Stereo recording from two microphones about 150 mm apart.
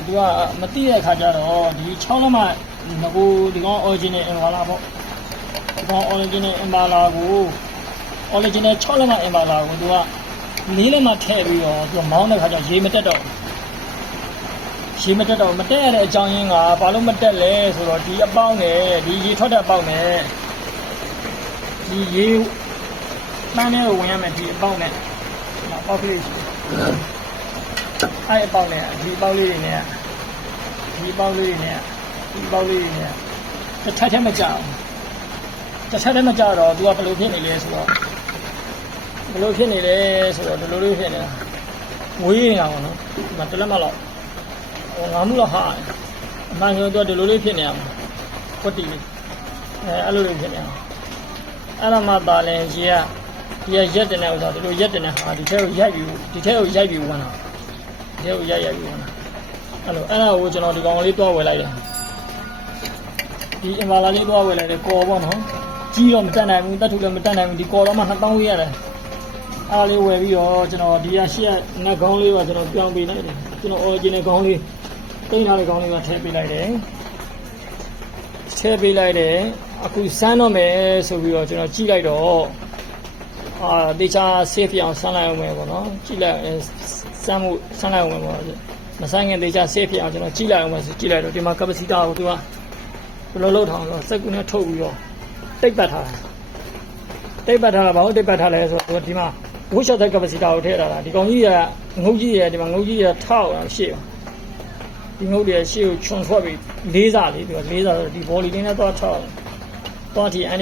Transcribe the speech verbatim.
သူကမသိတဲ့ခါကျတော့ဒီ၆လက်မှငကိုဒီကောင် original impala ပေါ့ဒီကောင် original impala ကို original ၆လက်မှ impala ကိုသူကလေးလက်မှထည့်ပြီးတော့သူမောင်းတဲ့ခါကျရေမတက်တော့ရေမတက်တော့မတက်ရတဲ့အကြောင်းရင်းကဘာလို့မတက်လဲဆိုတော့ဒီအပေါင်းနဲ့ဒီရေထွက်တဲ့အပေါင်းနဲ့ဒီရေတန်းထဲကိုဝင်ရမယ်ဒီအပေါင်းနဲ့ပေါက်ကလေးရှိအဲ့အပေါင်းနဲ့ဒီပေါက်လေးတွေနဲ့ဒီပေါက်လေးတွေနဲ့ဒီပေါက်လေးတွေနဲ့တစ်ထပ်ထဲမကြအောင်တစ်ထပ်ထဲမကြတော့သူကဘယ်လိုဖြစ်နေလဲဆိုတော့ဘယ်လိုဖြစ်နေလဲဆိုတော့ဒီလိုလေးဖြစ်နေတာဝေးနေတာပေါ့နော်ဒီမှာတလက်မလောက်ဟိုငါမှုတော့ဟာအမှန်ဆိုတော့ဒီလိုလေးဖြစ်နေအောင်ကွက်တီလေးအဲအဲ့လိုလေးဖြစ်နေအောင်အဲ့ဒါမှပါလဲရေကဒီရက်တင်နေဥစ္စာဒီလိုရက်တင်နေဟာဒီထဲကိုရိုက်ပြီးဒီထဲကိုရိုက်ပြီးဝင်တာဒီထဲကိုရိုက်ရိုက်ပြီးဝင်တာအဲ့လိုအဲ့ဒါကိုကျွန်တော်ဒီကောင်လေးတွားဝယ်လိုက်တယ်ဒီအင်ပါလာလေးတွားဝယ်လိုက်တယ်ကော်ပေါ့နော်ကြီးတော့မတက်နိုင်ဘူးတက်ထုလည်းမတက်နိုင်ဘူးဒီကော်တော့မှနှစ်သောင်းဝေးရတယ်အားလေးဝယ်ပြီးတော့ကျွန်တော်ဒီရရှေ့ကနက်ခေါင်းလေးပါကျွန်တော်ပြောင်းပေးလိုက်တယ်ကျွန်တော် original ခေါင်းလေးတိန်းထားတဲ့ခေါင်းလေးကထည့်ပေးလိုက်တယ်ထည့်ပေးလိုက်တယ်အခုစမ်းတော့မယ်ဆိုပြီးတော့ကျွန်တော်ကြည့်လိုက်တော့အာတေချာ safe အောင်ဆန်းလိုက်အောင်မယ်ပေါ့နော်ကြည့်လိုက်စမ်းမှုဆန်းလိုက်အောင်မယ်ပေါ့မဆိုင်ခင်တေချာ safe အောင်ကျွန်တော်ကြည့်လိုက်အောင်မယ်ဆိုကြည့်လိုက်တော့ဒီမှာ capacitor ကိုသူကဘယ်လိုလုပ်ထားအောင်ဆိုစက်ကူနဲ့ထုတ်ပြီးတော့တိတ်ပတ်ထားတာတိတ်ပတ်ထားတာဘာလို့တိတ်ပတ်ထားလဲဆိုတော့ဒီမှာဝှက်ရှော့တဲ့ capacitor ကိုထည့်ထားတာဒီကောင်ကြီးကငုတ်ကြီးရဒီမှာငုတ်ကြီးရထောက်အောင်ရှေ့ဒီငုတ်တွေရှေ့ကိုခြုံထွက်ပြီးလေးစားလေးဒီကလေးစားဆိုဒီ volley လေးနဲ့တော့ထောက်တော့ဒီ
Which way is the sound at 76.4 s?
20° left (ahead or behind).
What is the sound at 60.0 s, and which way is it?
Speech, 35° left (ahead or behind).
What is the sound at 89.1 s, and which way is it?
Speech, 25° left (ahead or behind).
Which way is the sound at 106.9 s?
15° left (ahead or behind).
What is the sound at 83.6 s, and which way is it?
Speech, 25° left (ahead or behind).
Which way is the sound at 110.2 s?
15° left (ahead or behind).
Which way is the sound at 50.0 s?
25° left (ahead or behind).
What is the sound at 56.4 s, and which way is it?
Speech, 30° left (ahead or behind).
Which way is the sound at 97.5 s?
15° left (ahead or behind).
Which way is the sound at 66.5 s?
20° left (ahead or behind).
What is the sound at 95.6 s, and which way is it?
Speech, 15° left (ahead or behind).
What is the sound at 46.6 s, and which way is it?
Speech, 30° left (ahead or behind).